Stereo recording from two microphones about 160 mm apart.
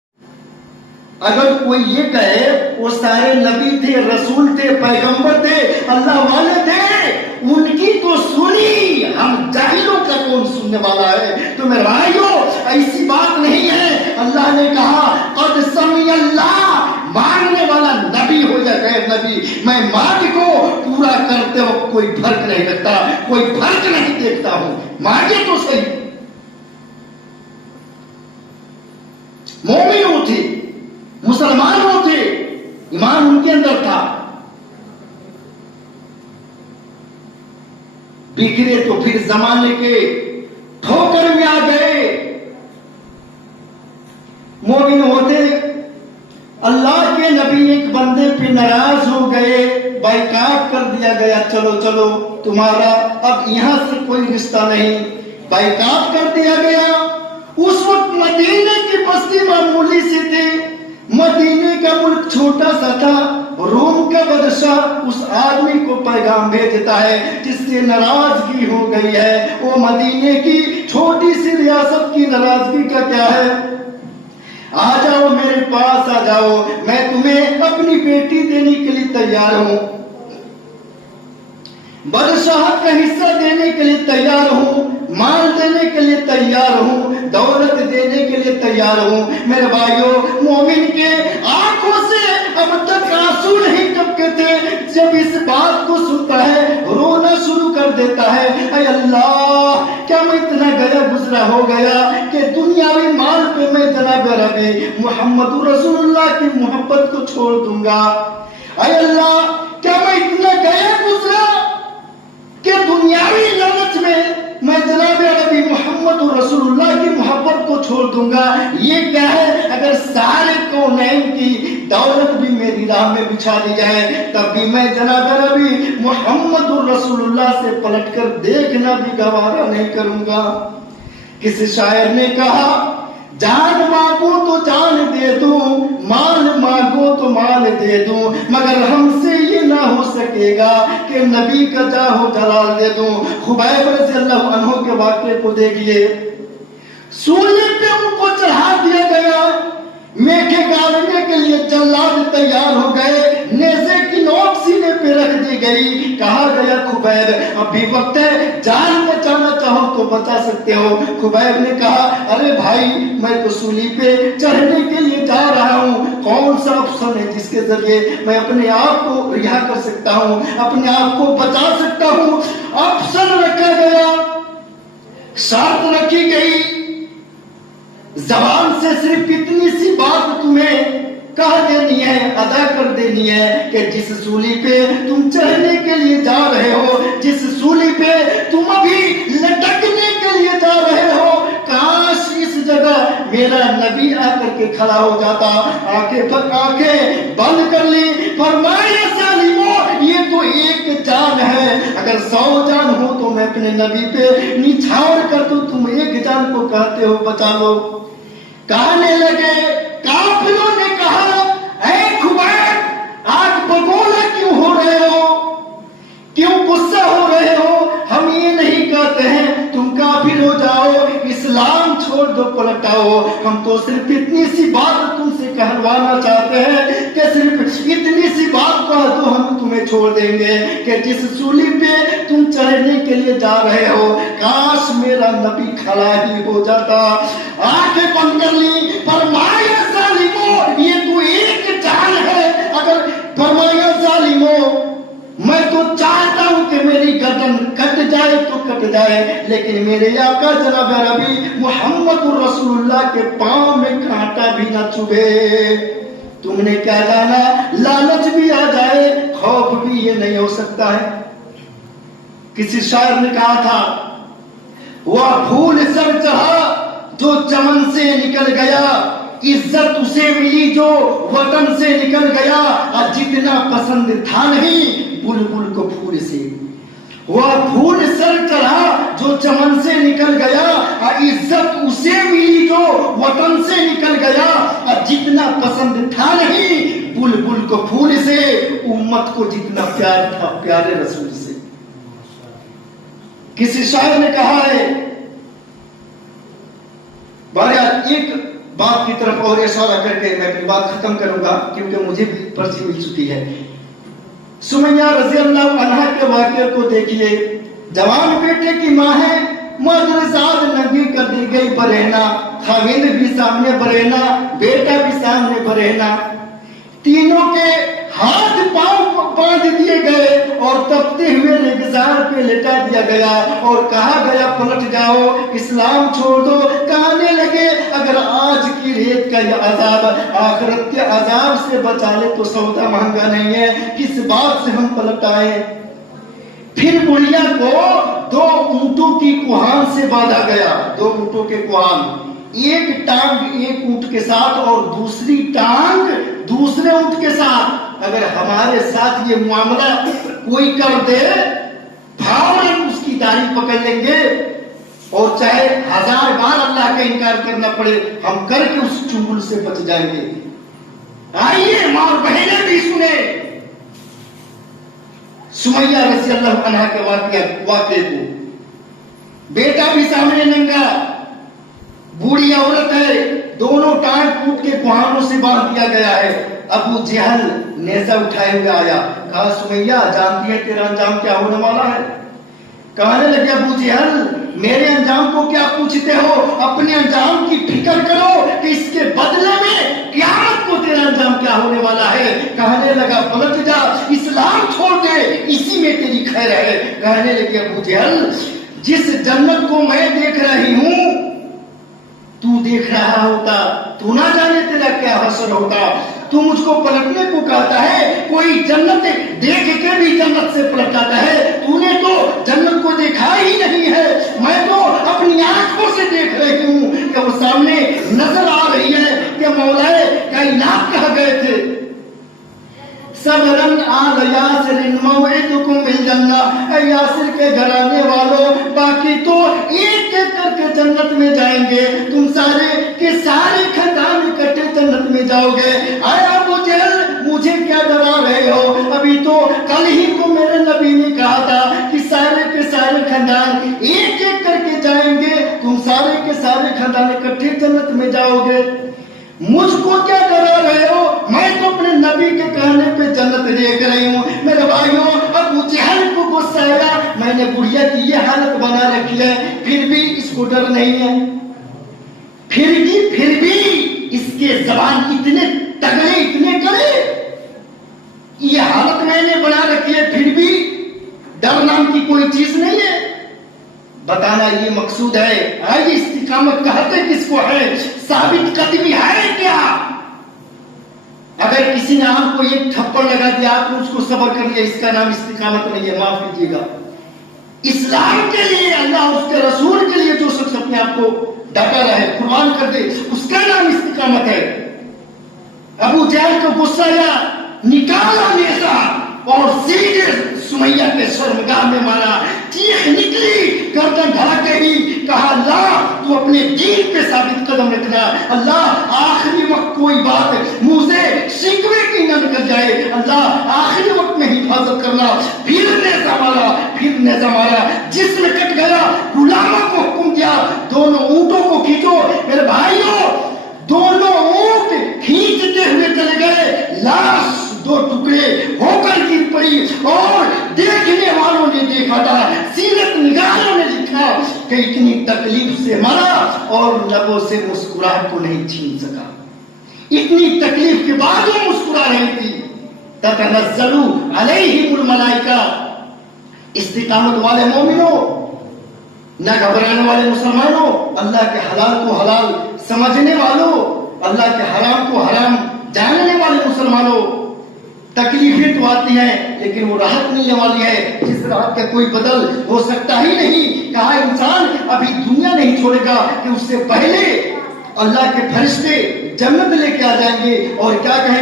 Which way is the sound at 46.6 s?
45° right (ahead or behind).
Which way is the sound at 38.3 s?
35° right (ahead or behind).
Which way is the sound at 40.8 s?
40° right (ahead or behind).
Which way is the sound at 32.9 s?
30° right (ahead or behind).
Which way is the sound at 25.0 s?
30° right (ahead or behind).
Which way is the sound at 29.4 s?
30° right (ahead or behind).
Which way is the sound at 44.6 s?
45° right (ahead or behind).